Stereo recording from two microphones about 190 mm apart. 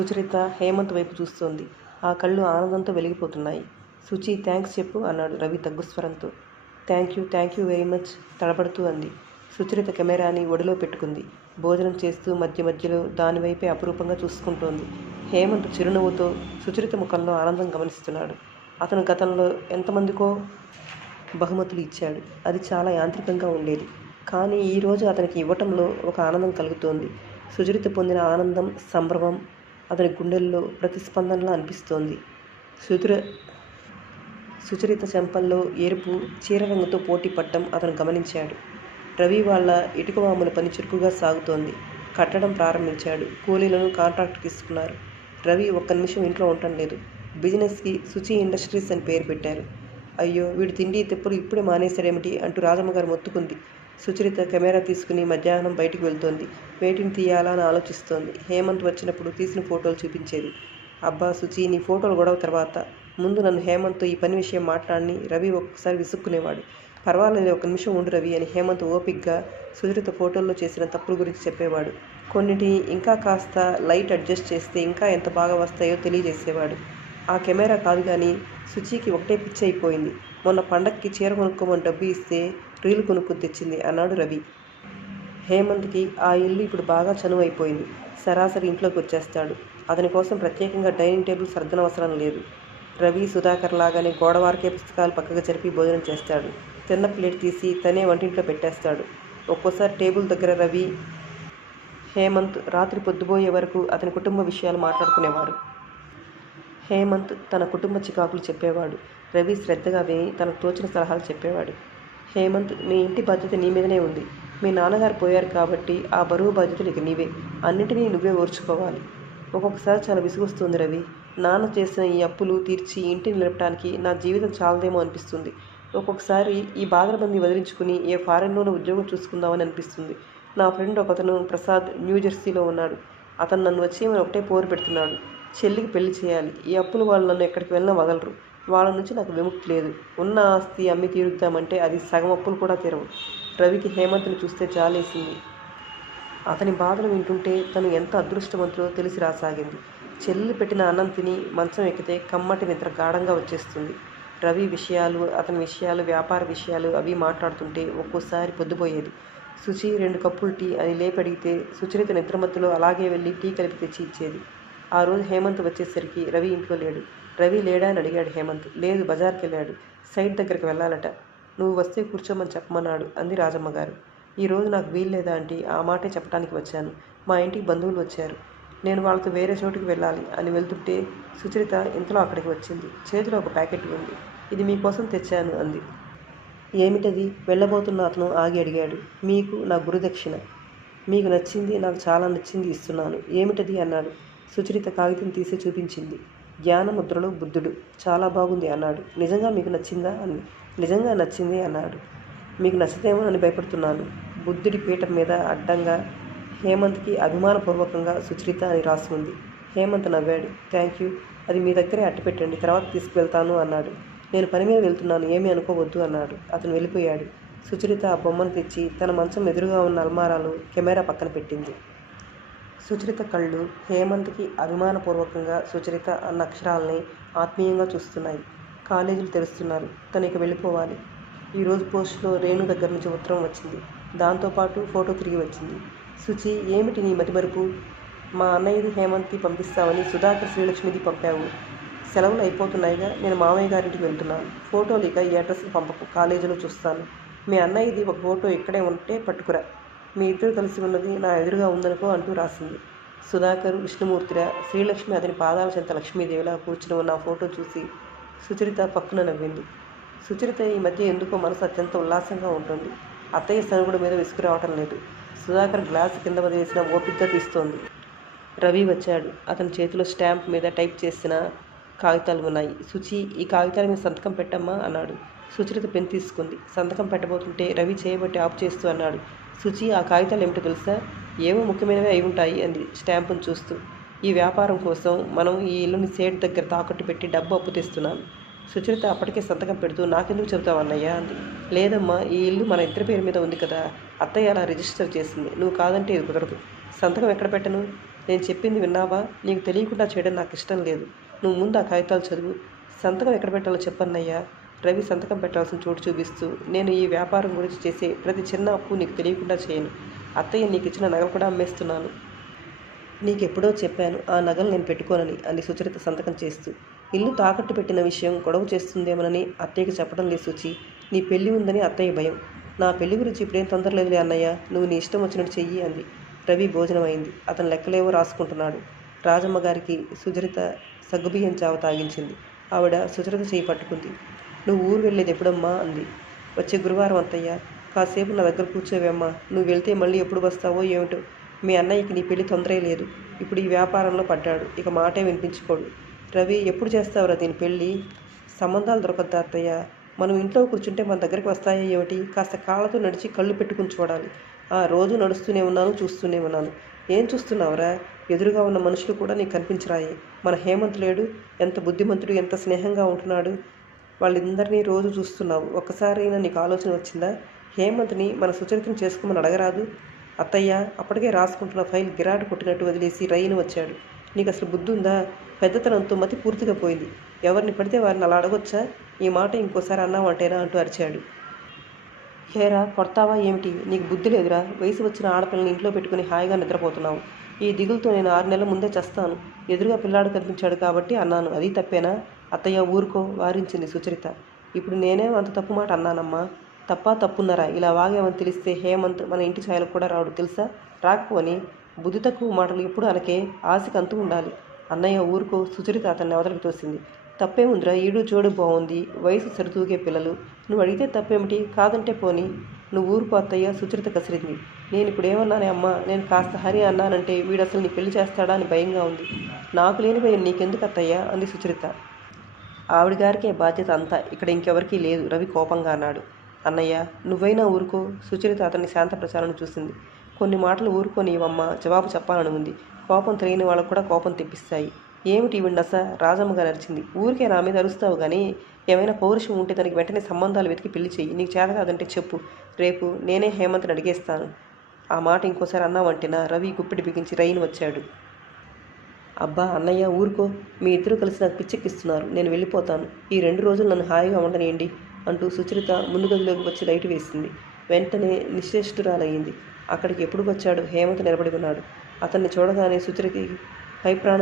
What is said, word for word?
సుచరిత హేమంత్ వైపు చూస్తోంది. ఆ కళ్ళు ఆనందంతో వెలిగిపోతున్నాయి. సుచి, థ్యాంక్స్ చెప్పు అన్నాడు Ravi తగ్గుస్వరంతో. Thank you thank you very much తడబడుతూ అంది. సుచరిత కెమెరాని ఒడిలో పెట్టుకుంది. భోజనం చేస్తూ మధ్య మధ్యలో దానివైపే అపురూపంగా చూసుకుంటోంది. హేమంత్ చిరునవ్వుతో సుచరిత ముఖంలో ఆనందం గమనిస్తున్నాడు. అతను గతంలో ఎంతమందికో బహుమతులు ఇచ్చాడు. అది చాలా యాంత్రికంగా ఉండేది. కానీ ఈరోజు అతనికి ఇవ్వటంలో ఒక ఆనందం కలుగుతోంది. సుచరిత పొందిన ఆనందం, సంభ్రమం అతని గుండెల్లో ప్రతిస్పందనలా అనిపిస్తోంది. సుచరి సుచరిత చెంపల్లో ఎరుపు చీర రంగుతో పోటీ పట్టడం అతను గమనించాడు. రవి వాళ్ళ ఇటుక మామూల పని చురుకుగా సాగుతోంది. కట్టడం ప్రారంభించాడు. కూలీలను కాంట్రాక్ట్కి ఇస్తున్నారు. రవి ఒక్క నిమిషం ఇంట్లో ఉండటం లేదు. బిజినెస్కి సుచి ఇండస్ట్రీస్ అని పేరు పెట్టారు. అయ్యో, వీడు తిండి తెప్పులు ఇప్పుడే మానేశాడేమిటి అంటూ రాజమ్మ గారు మొత్తుకుంది. సుచరిత కెమెరా తీసుకుని మధ్యాహ్నం బయటికి వెళ్తోంది. వేటిని తీయాలా అని ఆలోచిస్తోంది. హేమంత్ వచ్చినప్పుడు తీసిన ఫోటోలు చూపించేది. అబ్బా సుచి, నీ ఫోటోలు గొడవ తర్వాత ముందు నన్ను హేమంత్తో ఈ పని విషయం మాట్లాడిని రవి ఒక్కసారి విసుక్కునేవాడు. పర్వాలేదు, ఒక నిమిషం ఉండు రవి అని హేమంత్ ఓపిక్గా సుచరిత ఫోటోల్లో చేసిన తప్పుల గురించి చెప్పేవాడు. కొన్నిటిని ఇంకా కాస్త లైట్ అడ్జస్ట్ చేస్తే ఇంకా ఎంత బాగా వస్తాయో తెలియజేసేవాడు. ఆ కెమెరా కాదు కానీ సుచికి ఒకటే పిచ్చి అయిపోయింది. మొన్న పండక్కి చీర కొనుక్కోమని డబ్బు ఇస్తే రీలు కొనుక్కొని తెచ్చింది అన్నాడు రవి. హేమంత్కి ఆ ఇల్లు ఇప్పుడు బాగా చనువు అయిపోయింది. సరాసరి ఇంట్లోకి వచ్చేస్తాడు. అతని కోసం ప్రత్యేకంగా డైనింగ్ టేబుల్ సర్దనవసరం లేదు. రవి సుధాకర్ లాగానే గోడవారికే పుస్తకాలు పక్కగా జరిపి భోజనం చేస్తాడు. తిన్న ప్లేట్ తీసి తనే వంటింట్లో పెట్టేస్తాడు. ఒక్కోసారి టేబుల్ దగ్గర రవి, హేమంత్ రాత్రి పొద్దుపోయే వరకు అతని కుటుంబ విషయాలు మాట్లాడుకునేవారు. హేమంత్ తన కుటుంబ చికాకులు చెప్పేవాడు. రవి శ్రద్ధగా విని తనకు తోచిన సలహాలు చెప్పేవాడు. హేమంత్, మీ ఇంటి బాధ్యత నీ మీదనే ఉంది. మీ నాన్నగారు పోయారు కాబట్టి ఆ బరువు బాధ్యతలు ఇక నీవే. అన్నింటినీ నువ్వే ఓర్చుకోవాలి. ఒక్కొక్కసారి చాలా విసుగొస్తుంది రవి. నాన్న చేసిన ఈ అప్పులు తీర్చి ఇంటిని నిలపడానికి నా జీవితం చాలదేమో అనిపిస్తుంది. ఒక్కొక్కసారి ఈ బాధల మంది వదిలించుకుని ఏ ఫారెన్లోనూ ఉద్యోగం చూసుకుందామని అనిపిస్తుంది. నా ఫ్రెండ్ ఒకతను ప్రసాద్ న్యూజెర్సీలో ఉన్నాడు. అతను నన్ను వచ్చి ఏమైనా ఒకటే పోరు పెడుతున్నాడు. చెల్లికి పెళ్లి చేయాలి. ఈ అప్పులు వాళ్ళు నన్ను ఎక్కడికి వెళ్ళినా వదలరు. వాళ్ళ నుంచి నాకు విముక్తి లేదు. ఉన్న ఆస్తి అమ్మి తీరుద్దామంటే అది సగం అప్పులు కూడా తీరవు. రవికి హేమంత్ని చూస్తే జాలేసింది. అతని బాధలు వింటుంటే తను ఎంత అదృష్టవంతులో తెలిసి రాసాగింది. చెల్లి పెట్టిన అన్నం తిని మంచం ఎక్కితే కమ్మటి నిద్ర గాఢంగా వచ్చేస్తుంది. రవి విషయాలు, అతని విషయాలు, వ్యాపార విషయాలు అవి మాట్లాడుతుంటే ఒక్కోసారి పొద్దుపోయేది. సుచి రెండు కప్పులు టీ అని లేపడిగితే సుచరిత నిద్రమత్తులో అలాగే వెళ్ళి టీ కలిపి తెచ్చి ఇచ్చేది. ఆ రోజు హేమంత్ వచ్చేసరికి రవి ఇంట్లో లేడు. రవి లేడా అని అడిగాడు హేమంత్. లేదు, బజార్కి వెళ్ళాడు. సైట్ దగ్గరికి వెళ్ళాలట. నువ్వు వస్తే కూర్చోమని చెప్పమన్నాడు అంది రాజమ్మ గారు. ఈరోజు నాకు వీల్లేదా అంటే ఆ మాటే చెప్పడానికి వచ్చాను. మా ఇంటికి బంధువులు వచ్చారు. నేను వాళ్ళతో వేరే చోటుకి వెళ్ళాలి అని వెళ్తుంటే సుచరిత ఇంతలో అక్కడికి వచ్చింది. చేతిలో ఒక ప్యాకెట్ ఉంది. ఇది మీకోసం తెచ్చాను అంది. ఏమిటది? వెళ్ళబోతున్న అతను ఆగి అడిగాడు. మీకు నా గురుదక్షిణ. మీకు నచ్చింది, నాకు చాలా నచ్చింది ఇస్తున్నాను. ఏమిటది అన్నాడు. సుచరిత కాగితం తీసి చూపించింది. జ్ఞానముద్రలో బుద్ధుడు. చాలా బాగుంది అన్నాడు. నిజంగా మీకు నచ్చిందా అంది. నిజంగా నచ్చింది అన్నాడు. మీకు నచ్చదేమో అని భయపడుతున్నాను. బుద్ధుడి పీఠం మీద అడ్డంగా హేమంత్కి అభిమానపూర్వకంగా సుచరిత అని రాసి ఉంది. హేమంత్ నవ్వాడు. Thank you. అది మీ దగ్గరే అట్టపెట్టండి, తర్వాత తీసుకువెళ్తాను అన్నాడు. నేను పని మీద వెళ్తున్నాను, ఏమీ అనుకోవద్దు అన్నాడు. అతను వెళ్ళిపోయాడు. సుచరిత ఆ బొమ్మను తెచ్చి తన మంచం ఎదురుగా ఉన్న అల్మారాలో కెమెరా పక్కన పెట్టింది. సుచరిత కళ్ళు హేమంత్కి అభిమానపూర్వకంగా సుచరిత అన్న అక్షరాలని ఆత్మీయంగా చూస్తున్నాయి. కాలేజీలు తెరుస్తున్నారు. తను ఇక వెళ్ళిపోవాలి. ఈరోజు పోస్టులో రేణు దగ్గర నుంచి ఉత్తరం వచ్చింది. దాంతోపాటు ఫోటో తిరిగి వచ్చింది. సుచి, ఏమిటి నీ మతిమరుపు? మా అన్నయ్యది హేమంత్కి పంపిస్తామని సుధాకర్ శ్రీలక్ష్మిది పంపావు. సెలవులు అయిపోతున్నాయిగా, నేను మామయ్య గారింటికి వెళ్తున్నాను. ఫోటోలు ఇక ఈ అడ్రస్కి పంపకు, కాలేజీలో చూస్తాను. మీ అన్నయ్యది ఒక ఫోటో ఇక్కడే ఉంటే పట్టుకురా. మీ ఇద్దరు కలిసి ఉన్నది నా ఎదురుగా ఉందనుకో అంటూ రాసింది. సుధాకర్ విష్ణుమూర్తిరా, శ్రీలక్ష్మి అతని పాదాల చెంత లక్ష్మీదేవిలా కూర్చుని ఉన్న ఫోటో చూసి సుచరిత పక్కున నవ్వింది. సుచరిత ఈ మధ్య ఎందుకో మనసు అత్యంత ఉల్లాసంగా ఉంటుంది. అత్తయ్య సనుగుడు మీద విసుగు రావటం లేదు. సుధాకర్ గ్లాసు కింద వదిలేసిన ఓపికగా తీస్తోంది. రవి వచ్చాడు. అతని చేతిలో స్టాంప్ మీద టైప్ చేసిన కాగితాలు ఉన్నాయి. సుచి, ఈ కాగితాల మీద సంతకం పెట్టమ్మా అన్నాడు. సుచరిత పెన్ తీసుకుంది. సంతకం పెట్టబోతుంటే రవి చేయబట్టి ఆఫ్ చేస్తూ అన్నాడు, సుచి, ఆ కాగితాలు ఏమిటో తెలుసా? ఏమో ముఖ్యమైనవి అయి ఉంటాయి అంది స్టాంపును చూస్తూ. ఈ వ్యాపారం కోసం మనం ఈ ఇల్లుని సేట్ దగ్గర తాకట్టు పెట్టి డబ్బు అప్పు తెస్తున్నాను. సుచరిత అప్పటికే సంతకం పెడుతూ, నాకెందుకు చెబుతావు అన్నయ్య అంది. లేదమ్మా, ఈ ఇల్లు మన ఇద్దరి పేరు మీద ఉంది కదా, అత్తయ్య అలా రిజిస్టర్ చేసింది. నువ్వు కాదంటే ఇది కుదరదు. సంతకం ఎక్కడ పెట్టను? నేను చెప్పింది విన్నావా? నీకు తెలియకుండా చేయడం నాకు ఇష్టం లేదు. నువ్వు ముందు ఆ కాగితాలు చదువు. సంతకం ఎక్కడ పెట్టాలో చెప్పన్నయ్యా. రవి సంతకం పెట్టాల్సిన చోటు చూపిస్తూ, నేను ఈ వ్యాపారం గురించి చేసే ప్రతి చిన్న అప్పు నీకు తెలియకుండా చేయను. అత్తయ్య నీకు ఇచ్చిన నగలు కూడా అమ్మేస్తున్నాను. నీకెప్పుడో చెప్పాను ఆ నగలు నేను పెట్టుకోనని అని సుచరిత సంతకం చేస్తూ. ఇల్లు తాకట్టు పెట్టిన విషయం గొడవ చేస్తుందేమోనని అత్తయ్యకి చెప్పడం లేదు సుచి. నీ పెళ్ళి ఉందని అత్తయ్య భయం. నా పెళ్లి గురించి ఇప్పుడేం తొందర లేదులే అన్నయ్య, నువ్వు నీ ఇష్టం వచ్చినట్టు చెయ్యి అంది. రవి భోజనం అయింది. అతను లెక్కలేవో రాసుకుంటున్నాడు. రాజమ్మ గారికి సుచరిత సగ్గుబియ్యం చావ తాగించింది. ఆవిడ సుచరిత చేయి పట్టుకుంది. నువ్వు ఊరు వెళ్ళేది ఎప్పుడమ్మా అంది. వచ్చే గురువారం అత్తయ్య. కాసేపు నా దగ్గర కూర్చోవేమ్మా. నువ్వు వెళ్తే మళ్ళీ ఎప్పుడు వస్తావో ఏమిటో. మీ అన్నయ్యకి నీ పెళ్లి తొందరే లేదు. ఇప్పుడు ఈ వ్యాపారంలో పడ్డాడు. ఇక మాటే వినిపించుకోడు. రవి, ఎప్పుడు చేస్తావురా దీని పెళ్ళి? సంబంధాలు దొరకద్దా అత్తయ్య? మనం ఇంట్లో కూర్చుంటే మన దగ్గరికి వస్తాయో ఏమిటి? కాస్త కాళ్ళతో నడిచి కళ్ళు పెట్టుకుని చూడాలి. ఆ రోజు నడుస్తూనే ఉన్నాను, చూస్తూనే ఉన్నాను. ఏం చూస్తున్నావురా? ఎదురుగా ఉన్న మనుషులు కూడా నీకు కనిపించరాయి. మన హేమంత్ లేడు, ఎంత బుద్ధిమంతుడు, ఎంత స్నేహంగా ఉంటున్నాడు. వాళ్ళందరినీ రోజు చూస్తున్నావు. ఒక్కసారైనా నీకు ఆలోచన వచ్చిందా? హేమంత్ని మన సుచరితను చేసుకోమని అడగరాదు? అత్తయ్య అప్పటికే రాసుకుంటున్న ఫైల్ గిరాటు కొట్టినట్టు వదిలేసి రైలు వచ్చాడు. నీకు అసలు బుద్ధి ఉందా? పెద్దతనంతో మతి పూర్తిగా పోయింది. ఎవరిని పడితే వారిని అలా అడగొచ్చా? ఈ మాట ఇంకోసారి అన్నావంటేనా అంటూ అరిచాడు. హేరా, కొడతావా ఏమిటి? నీకు బుద్ధి లేదురా? వయసు వచ్చిన ఆడపిల్లని ఇంట్లో పెట్టుకుని హాయిగా నిద్రపోతున్నావు. ఈ దిగులతో నేను ఆరు నెలల ముందే చేస్తాను. ఎదురుగా పిల్లాడు కనిపించాడు కాబట్టి అన్నాను. అది తప్పేనా? అత్తయ్య ఊరుకో వారించింది సుచరిత. ఇప్పుడు నేనేం అంత తప్పు మాట అన్నానమ్మా? తప్పా తప్పున్నారా? ఇలా వాగేమని తెలిస్తే హేమంత్ మన ఇంటి ఛాయలకు కూడా రావడు తెలుసా? రాకపోని బుద్ధి తక్కువ మాటలు ఎప్పుడు అనకే. ఆశకి అంతు ఉండాలి. అన్నయ్య ఊరుకో. సుచరిత అతన్ని అవతలికి తోసింది. తప్పేముందిరా? ఈడు జోడు బాగుంది, వయసు సరితూగే పిల్లలు. నువ్వు అడిగితే తప్పేమిటి? కాదంటే పోని. నువ్వు ఊరుకో అత్తయ్య. సుచరిత కసిరింది. నేను ఇప్పుడు ఏమన్నానే అమ్మా? నేను కాస్త హరి అన్నానంటే వీడు అసలు నీ పెళ్లి చేస్తాడా అని భయంగా ఉంది. నాకు లేని భయం నీకెందుకు అత్తయ్య అంది సుచరిత. ఆవిడ గారికే బాధ్యత అంతా, ఇక్కడ ఇంకెవరికీ లేదు. రవి కోపంగా అన్నాడు. అన్నయ్య నువ్వైనా ఊరుకో. సుచరిత అతన్ని శాంత ప్రచారం చూసింది. కొన్ని మాటలు ఊరుకొని ఇవమ్మ జవాబు చెప్పాలని ఉంది. కోపం తెలియని వాళ్ళకు కూడా కోపం తెప్పిస్తాయి. ఏమిటి విండస? రాజమ్మగా నరిచింది. ఊరికే నా మీద అరుస్తావు కానీ ఏమైనా పౌరుషం ఉంటే దానికి వెంటనే సంబంధాలు వెతికి పెళ్లి చెయ్యి. నీకు చేత కాదంటే చెప్పు. రేపు నేనే హేమంత్ని అడిగేస్తాను. ఆ మాట ఇంకోసారి అన్నావంటేనా? రవి గుప్పిడి బిగించి రైలు వచ్చాడు. అబ్బా అన్నయ్య ఊరుకో. మీ ఇద్దరు కలిసి నాకు పిచ్చెక్కిస్తున్నారు. నేను వెళ్ళిపోతాను. ఈ రెండు రోజులు నన్ను హాయిగా ఉండనియండి అంటూ సుచరిత ముందు గదిలోకి వచ్చి లైట్ వేసింది. వెంటనే నిశ్చేష్టురాలయ్యింది. అక్కడికి ఎప్పుడు వచ్చాడు? హేమంత్ నిలబడి ఉన్నాడు. అతన్ని చూడగానే సుచరితకి పై ప్రాణం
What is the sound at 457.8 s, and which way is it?
Speech, 25° right (ahead or behind).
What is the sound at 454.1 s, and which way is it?
A woman's voice, 35° right (ahead or behind).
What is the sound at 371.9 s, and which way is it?
A man's voice, 30° right (ahead or behind).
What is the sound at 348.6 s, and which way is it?
Speech, 25° right (ahead or behind).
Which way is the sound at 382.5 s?
20° right (ahead or behind).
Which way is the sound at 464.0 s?
25° right (ahead or behind).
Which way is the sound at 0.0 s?
25° right (ahead or behind).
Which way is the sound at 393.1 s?
20° right (ahead or behind).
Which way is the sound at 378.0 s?
30° right (ahead or behind).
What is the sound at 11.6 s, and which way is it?
Speech, 25° right (ahead or behind).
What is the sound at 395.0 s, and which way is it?
A woman's voice, 25° right (ahead or behind).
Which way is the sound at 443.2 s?
25° right (ahead or behind).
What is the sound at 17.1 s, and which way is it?
Speech, 25° right (ahead or behind).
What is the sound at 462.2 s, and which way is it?
Speech, 20° right (ahead or behind).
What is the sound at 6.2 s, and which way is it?
Speech, 25° right (ahead or behind).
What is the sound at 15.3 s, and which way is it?
Speech, 25° right (ahead or behind).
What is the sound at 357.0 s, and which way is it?
Speech, 30° right (ahead or behind).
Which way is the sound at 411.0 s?
25° right (ahead or behind).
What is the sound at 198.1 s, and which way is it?
A man's voice, 25° right (ahead or behind).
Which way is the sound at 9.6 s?
25° right (ahead or behind).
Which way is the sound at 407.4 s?
25° right (ahead or behind).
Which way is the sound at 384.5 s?
20° right (ahead or behind).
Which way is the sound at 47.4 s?
25° right (ahead or behind).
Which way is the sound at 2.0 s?
25° right (ahead or behind).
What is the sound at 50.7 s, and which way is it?
Speech, 30° right (ahead or behind).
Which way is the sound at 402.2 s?
25° right (ahead or behind).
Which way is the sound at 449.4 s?
25° right (ahead or behind).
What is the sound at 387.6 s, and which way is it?
A man's voice, 20° right (ahead or behind).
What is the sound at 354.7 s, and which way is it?
Speech, 25° right (ahead or behind).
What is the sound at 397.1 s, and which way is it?
A woman's voice, 25° right (ahead or behind).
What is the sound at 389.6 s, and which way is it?
A man's voice, 25° right (ahead or behind).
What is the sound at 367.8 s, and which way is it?
Speech, 30° right (ahead or behind).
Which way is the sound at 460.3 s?
20° right (ahead or behind).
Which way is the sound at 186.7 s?
20° right (ahead or behind).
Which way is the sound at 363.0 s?
40° right (ahead or behind).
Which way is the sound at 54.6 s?
25° right (ahead or behind).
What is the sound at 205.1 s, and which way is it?
A man's voice, 30° right (ahead or behind).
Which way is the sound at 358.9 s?
30° right (ahead or behind).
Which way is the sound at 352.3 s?
45° right (ahead or behind).